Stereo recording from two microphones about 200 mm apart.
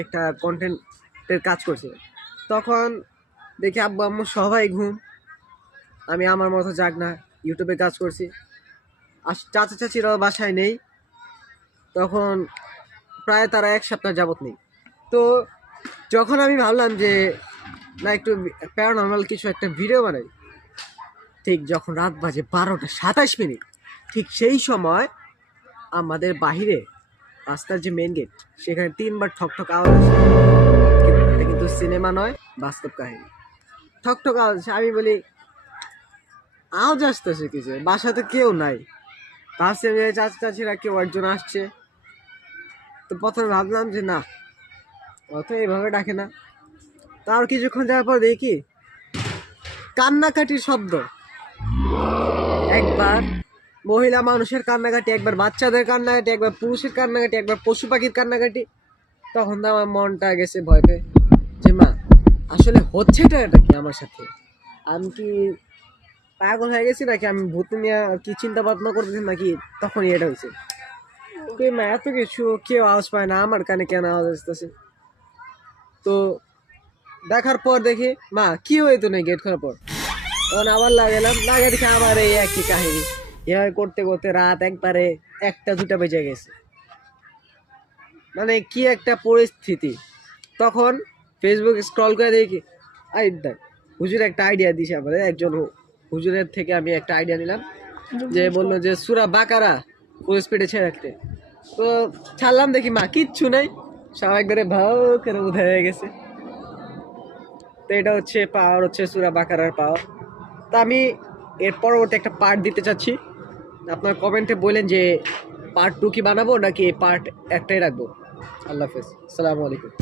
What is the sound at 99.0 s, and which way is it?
Speech, 30° left (ahead or behind).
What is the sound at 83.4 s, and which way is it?
Speech, 15° left (ahead or behind).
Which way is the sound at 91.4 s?
25° left (ahead or behind).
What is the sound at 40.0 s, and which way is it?
Speech, 10° left (ahead or behind).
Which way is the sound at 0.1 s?
15° left (ahead or behind).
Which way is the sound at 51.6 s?
Centre (ahead or behind).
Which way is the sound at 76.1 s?
20° left (ahead or behind).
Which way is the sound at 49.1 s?
Centre (ahead or behind).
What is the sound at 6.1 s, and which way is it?
A man's voice, 15° left (ahead or behind).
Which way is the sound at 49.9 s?
20° left (ahead or behind).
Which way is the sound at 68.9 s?
65° left (ahead or behind).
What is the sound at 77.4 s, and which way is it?
Speech, 20° left (ahead or behind).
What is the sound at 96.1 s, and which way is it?
Speech, 25° left (ahead or behind).